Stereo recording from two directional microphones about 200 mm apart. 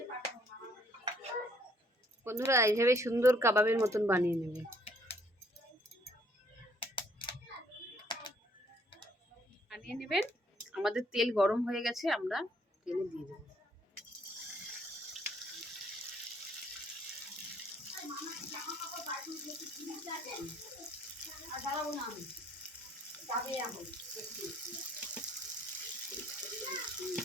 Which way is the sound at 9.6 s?
5° right (ahead or behind).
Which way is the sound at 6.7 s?
25° left (ahead or behind).